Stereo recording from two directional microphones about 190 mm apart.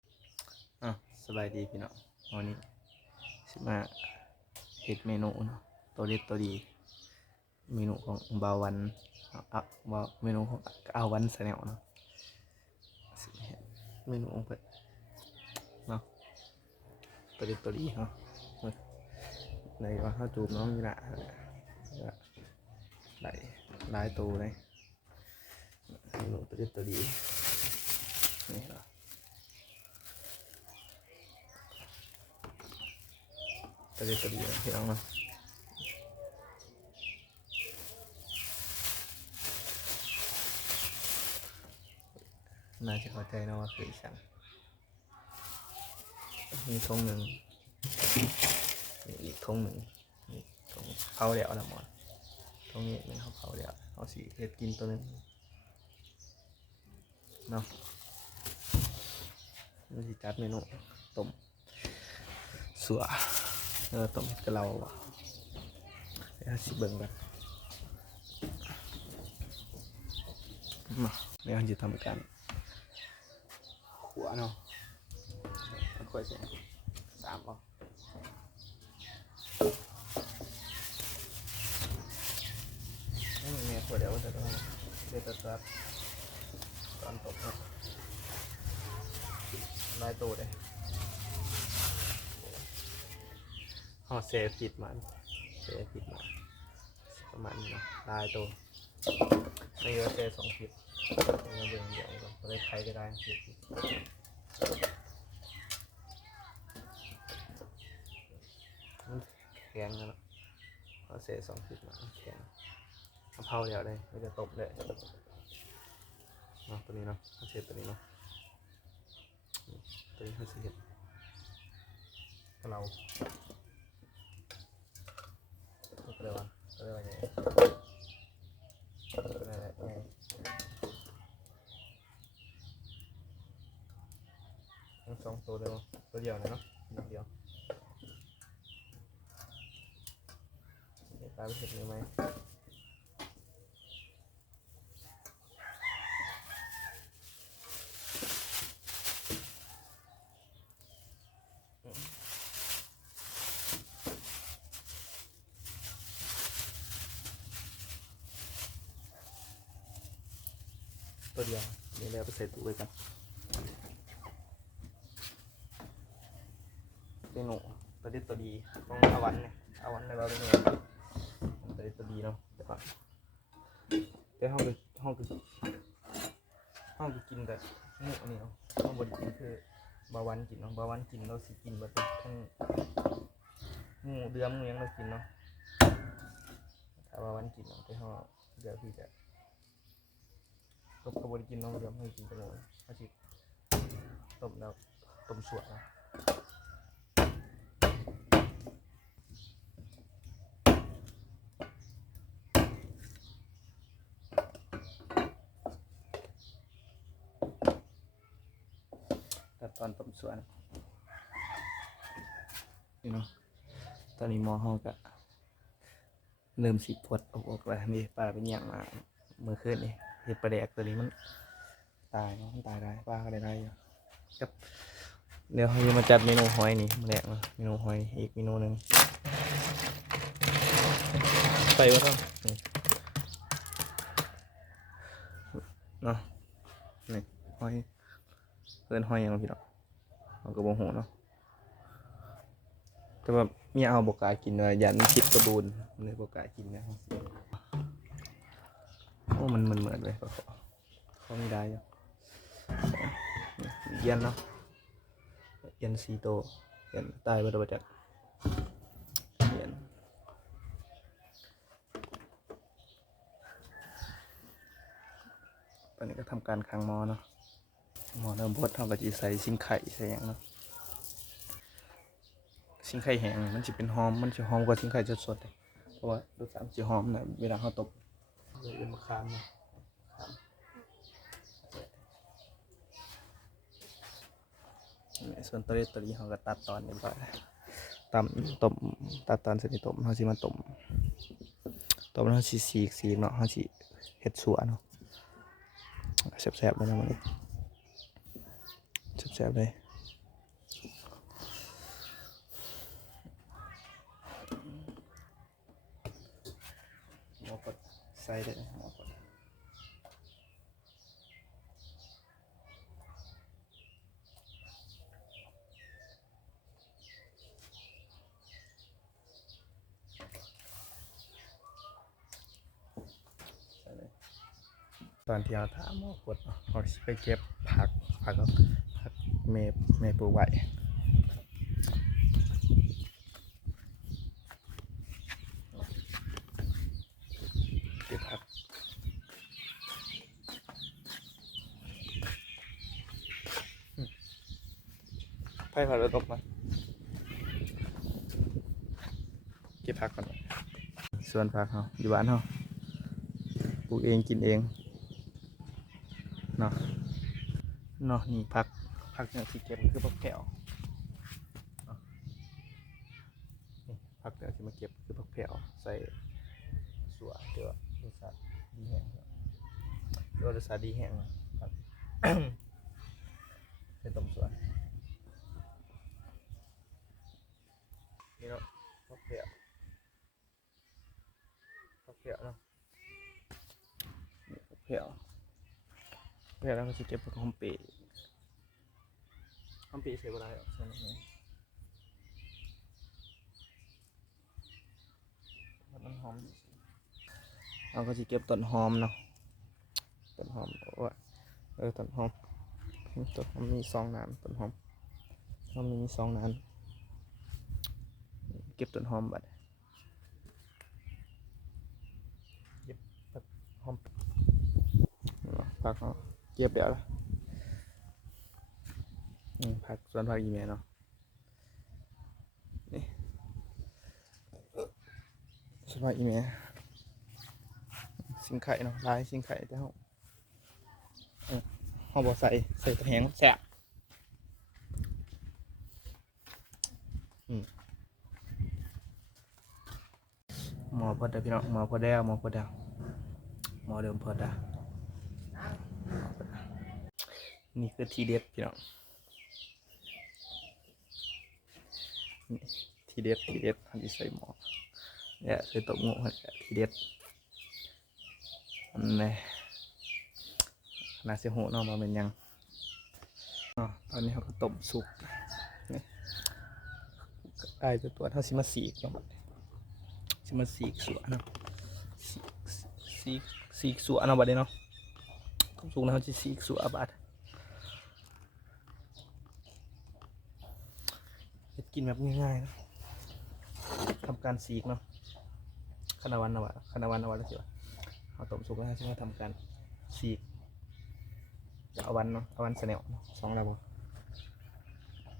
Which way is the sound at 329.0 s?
10° left (ahead or behind).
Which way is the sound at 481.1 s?
15° right (ahead or behind).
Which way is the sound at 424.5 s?
Centre (ahead or behind).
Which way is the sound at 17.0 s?
Centre (ahead or behind).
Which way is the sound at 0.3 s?
Centre (ahead or behind).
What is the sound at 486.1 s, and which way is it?
Speech, 30° right (ahead or behind).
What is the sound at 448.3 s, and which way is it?
Speech, centre (ahead or behind).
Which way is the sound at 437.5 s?
30° right (ahead or behind).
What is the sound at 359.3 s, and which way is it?
Speech, 25° right (ahead or behind).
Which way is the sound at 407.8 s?
20° right (ahead or behind).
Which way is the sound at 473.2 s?
10° right (ahead or behind).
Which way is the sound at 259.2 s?
25° right (ahead or behind).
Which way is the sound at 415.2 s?
25° right (ahead or behind).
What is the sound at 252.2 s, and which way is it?
Snort, 45° right (ahead or behind).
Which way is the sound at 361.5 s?
20° left (ahead or behind).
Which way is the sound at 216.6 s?
10° left (ahead or behind).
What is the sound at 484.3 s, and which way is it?
Speech, 20° right (ahead or behind).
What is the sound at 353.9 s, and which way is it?
Speech, 15° right (ahead or behind).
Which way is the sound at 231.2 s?
45° right (ahead or behind).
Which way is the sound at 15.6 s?
Centre (ahead or behind).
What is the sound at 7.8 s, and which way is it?
Speech, centre (ahead or behind).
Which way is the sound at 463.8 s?
15° right (ahead or behind).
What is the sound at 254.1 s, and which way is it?
Speech, 5° left (ahead or behind).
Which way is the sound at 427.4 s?
60° right (ahead or behind).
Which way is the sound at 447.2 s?
10° right (ahead or behind).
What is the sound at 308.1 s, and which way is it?
Pigeon, 35° right (ahead or behind).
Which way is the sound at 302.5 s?
15° left (ahead or behind).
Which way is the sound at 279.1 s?
30° right (ahead or behind).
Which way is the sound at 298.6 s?
30° left (ahead or behind).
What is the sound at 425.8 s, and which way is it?
Speech, 30° right (ahead or behind).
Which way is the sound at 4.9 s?
5° left (ahead or behind).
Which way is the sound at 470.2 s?
70° right (ahead or behind).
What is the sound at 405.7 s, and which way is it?
Speech, 30° right (ahead or behind).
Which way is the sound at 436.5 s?
10° right (ahead or behind).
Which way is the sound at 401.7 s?
20° right (ahead or behind).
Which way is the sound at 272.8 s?
Centre (ahead or behind).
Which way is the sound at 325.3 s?
10° left (ahead or behind).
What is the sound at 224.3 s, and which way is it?
Speech, centre (ahead or behind).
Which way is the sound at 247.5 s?
Centre (ahead or behind).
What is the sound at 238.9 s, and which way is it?
Speech, 5° right (ahead or behind).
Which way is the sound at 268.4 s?
15° left (ahead or behind).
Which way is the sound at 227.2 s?
Centre (ahead or behind).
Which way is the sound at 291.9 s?
30° left (ahead or behind).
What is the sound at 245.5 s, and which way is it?
Speech, 20° right (ahead or behind).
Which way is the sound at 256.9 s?
25° right (ahead or behind).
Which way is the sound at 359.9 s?
5° right (ahead or behind).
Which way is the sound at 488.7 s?
40° right (ahead or behind).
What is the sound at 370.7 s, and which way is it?
Speech, 10° left (ahead or behind).